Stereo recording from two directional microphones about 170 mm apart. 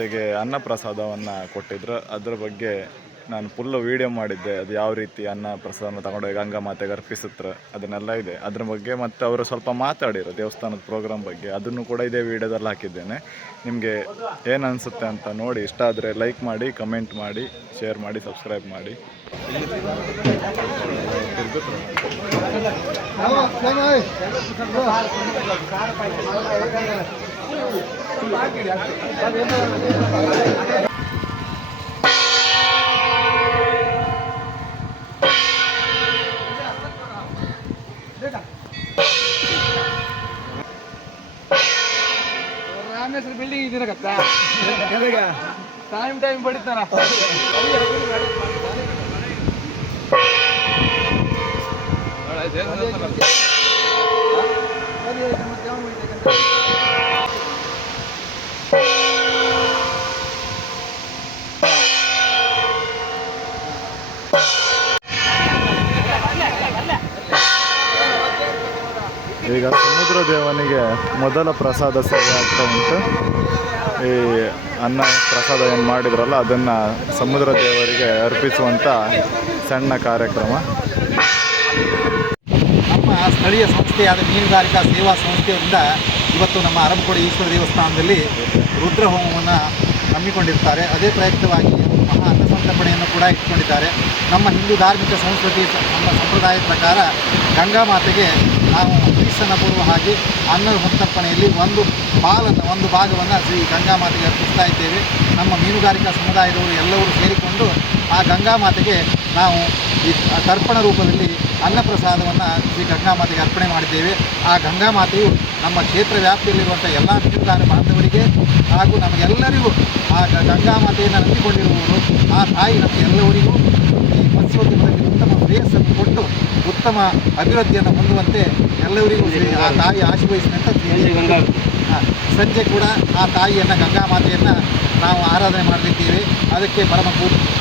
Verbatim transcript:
ಜೊತೆಗೆ ಅನ್ನ ಪ್ರಸಾದವನ್ನು ಕೊಟ್ಟಿದ್ರು. ಅದರ ಬಗ್ಗೆ ನಾನು ಫುಲ್ಲು ವೀಡಿಯೋ ಮಾಡಿದ್ದೆ. ಅದು ಯಾವ ರೀತಿ ಅನ್ನ ಪ್ರಸಾದವನ್ನು ತಗೊಂಡೋಗಿ ಗಂಗಾ ಮಾತೆಗೆ ಅರ್ಪಿಸುತ್ತಾರೆ ಅದನ್ನೆಲ್ಲ ಇದೆ ಅದ್ರ ಬಗ್ಗೆ. ಮತ್ತು ಅವರು ಸ್ವಲ್ಪ ಮಾತಾಡಿರೋ ದೇವಸ್ಥಾನದ ಪ್ರೋಗ್ರಾಮ್ ಬಗ್ಗೆ, ಅದನ್ನು ಕೂಡ ಇದೇ ವೀಡಿಯೋದಲ್ಲಿ ಹಾಕಿದ್ದೇನೆ. ನಿಮಗೆ ಏನು ಅನಿಸುತ್ತೆ ಅಂತ ನೋಡಿ, ಇಷ್ಟ ಆದರೆ ಲೈಕ್ ಮಾಡಿ, ಕಮೆಂಟ್ ಮಾಡಿ, ಶೇರ್ ಮಾಡಿ, ಸಬ್ಸ್ಕ್ರೈಬ್ ಮಾಡಿ. Building ಇದೀನ time time ಬಡಿತಾರ. ಈಗ ಸಮುದ್ರ ದೇವನಿಗೆ ಮೊದಲ ಪ್ರಸಾದ ಸೇವೆ ಆಗ್ತಾ ಉಂಟು. ಈ ಅನ್ನ ಪ್ರಸಾದ ಏನು ಮಾಡಿದ್ರಲ್ಲ ಅದನ್ನು ಸಮುದ್ರ ದೇವರಿಗೆ ಅರ್ಪಿಸುವಂಥ ಸಣ್ಣ ಕಾರ್ಯಕ್ರಮ. ನಮ್ಮ ಸ್ಥಳೀಯ ಸಂಸ್ಥೆಯಾದ ಮೀನುಗಾರಿಕಾ ಸೇವಾ ಸಂಸ್ಥೆಯಿಂದ ಇವತ್ತು ನಮ್ಮ ಅರಮಕೋಡಿ ಈಶ್ವರ ದೇವಸ್ಥಾನದಲ್ಲಿ ರುದ್ರ ಹೋಮವನ್ನು ಹಮ್ಮಿಕೊಂಡಿರ್ತಾರೆ. ಅದೇ ಪ್ರಯುಕ್ತವಾಗಿ ಮಹಾ ಅನ್ನಸಂತರ್ಪಣೆಯನ್ನು ಕೂಡ ಇಟ್ಕೊಂಡಿದ್ದಾರೆ. ನಮ್ಮ ಹಿಂದೂ ಧಾರ್ಮಿಕ ಸಂಸ್ಕೃತಿ ನಮ್ಮ ಸಂಪ್ರದಾಯದ ಪ್ರಕಾರ ಗಂಗಾ ಮಾತೆಗೆ ನಾವು ವೀಸನ್ನು ಕೊಡುವ ಹಾಗೆ ಅನ್ನ ಸಂತರ್ಪಣೆಯಲ್ಲಿ ಒಂದು ಪಾಲನ್ನು ಒಂದು ಭಾಗವನ್ನು ಶ್ರೀ ಗಂಗಾ ಮಾತೆಗೆ ಅರ್ಪಿಸ್ತಾ ಇದ್ದೇವೆ. ನಮ್ಮ ಮೀನುಗಾರಿಕಾ ಸಮುದಾಯದವರು ಎಲ್ಲರೂ ಸೇರಿಕೊಂಡು ಆ ಗಂಗಾ ಮಾತೆಗೆ ನಾವು ಈ ತರ್ಪಣ ರೂಪದಲ್ಲಿ ಅನ್ನಪ್ರಸಾದವನ್ನು ಶ್ರೀ ಗಂಗಾ ಮಾತೆಗೆ ಅರ್ಪಣೆ ಮಾಡಿದ್ದೇವೆ. ಆ ಗಂಗಾ ಮಾತೆಯು ನಮ್ಮ ಕ್ಷೇತ್ರ ವ್ಯಾಪ್ತಿಯಲ್ಲಿರುವಂಥ ಎಲ್ಲ ಮೀನುಗಾರ ಬಾಂಧವರಿಗೆ ಹಾಗೂ ನಮಗೆಲ್ಲರಿಗೂ ಆ ಗಂಗಾ ಮಾತೆಯನ್ನು ನಂಬಿಕೊಂಡಿರುವವರು ಆ ತಾಯಿ ನಮಗೆಲ್ಲವರಿಗೂ ಈ ಮತ್ಸ್ಯೋದ್ಯಮದಲ್ಲಿ ಉತ್ತಮ ಶ್ರೇಯಸ್ಸನ್ನು ಕೊಟ್ಟು ಉತ್ತಮ ಅಭಿವೃದ್ಧಿಯನ್ನು ಹೊಂದುವಂತೆ ಎಲ್ಲವರಿಗೂ ಆ ತಾಯಿ ಆಶೀರ್ವಹಿಸಿದಂಥ ಸಂಜೆ ಕೂಡ ಆ ತಾಯಿಯನ್ನು ಗಂಗಾ ಮಾತೆಯನ್ನು ನಾವು ಆರಾಧನೆ ಮಾಡಲಿದ್ದೇವೆ. ಅದಕ್ಕೆ ಪರಮ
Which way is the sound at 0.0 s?
5° left (ahead or behind).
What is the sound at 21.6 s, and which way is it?
Speech, 30° right (ahead or behind).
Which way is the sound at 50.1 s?
15° left (ahead or behind).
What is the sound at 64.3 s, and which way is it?
Music, 40° left (ahead or behind).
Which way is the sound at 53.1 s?
45° left (ahead or behind).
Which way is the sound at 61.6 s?
45° left (ahead or behind).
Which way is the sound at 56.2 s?
35° left (ahead or behind).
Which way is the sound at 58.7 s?
45° left (ahead or behind).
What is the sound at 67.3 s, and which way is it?
Church bell, 10° right (ahead or behind).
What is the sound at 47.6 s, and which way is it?
Speech, 25° left (ahead or behind).